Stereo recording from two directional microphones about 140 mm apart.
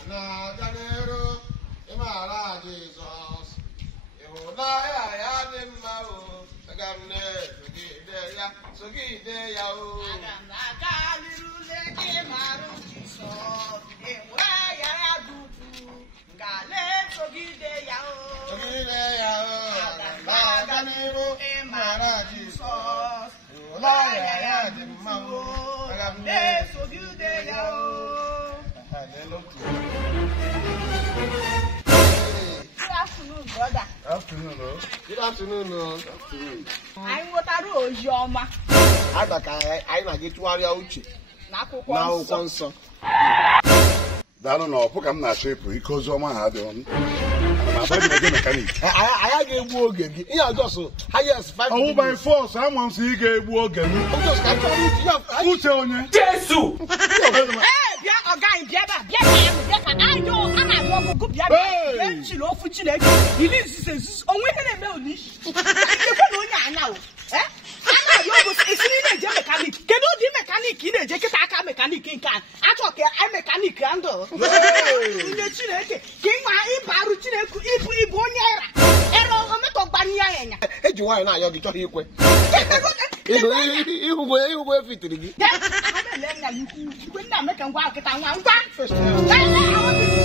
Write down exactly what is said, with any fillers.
na-aga n'iru ịmara Jizọs ịhụnanya ya dị mma o aga m na-esogide ya sogide ya o aga m na-aga n'iru ịmara Jizọs ịhụnanya ya dị ukwuu ga na-esogide ya o sogide ya o aga m na-aga n'iru ịmara Jizọs ịhụnanya ya dị mma o aga m na-esogide ya o. Good afternoon, brother. Afternoon, no. Good afternoon, no. Afternoon. I'm what I do, Joma. I like I I get to worry out. Now, once. That no, put him na shape because Joma had on. My mechanic. I I get work again. Yeah, just so. Highest five. Oh, by force, I want to get work again. Oh, just can't tell you. Who tell you? Jesus. Guy, I don't. I'm not going to go. Hey, she loves food. He lives. Says, "Oh, we're going to build this." You don't know. Eh? I'm not going to. It's in the mechanic. Can you do mechanic? In the jacket, I can mechanic. In can. I talk. I'm mechanic. Ando. Hey. In the chile. King my ibaru chile. Ibu ibu nyera. Ero, I'm not talking banya. Hey, you want now? You're getting equal. You go. You go. You go. Fit it. I'm not letting you. You will not make a walk at a one. First.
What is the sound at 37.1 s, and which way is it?
A woman's voice, 5° left (ahead or behind).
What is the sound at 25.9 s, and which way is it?
Music, 65° left (ahead or behind).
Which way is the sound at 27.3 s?
60° left (ahead or behind).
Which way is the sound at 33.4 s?
Centre (ahead or behind).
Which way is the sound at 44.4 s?
Centre (ahead or behind).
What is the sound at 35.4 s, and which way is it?
A woman's voice, 10° left (ahead or behind).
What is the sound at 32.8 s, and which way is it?
Music, 15° left (ahead or behind).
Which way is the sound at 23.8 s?
65° left (ahead or behind).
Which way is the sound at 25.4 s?
25° left (ahead or behind).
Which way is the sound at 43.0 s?
Centre (ahead or behind).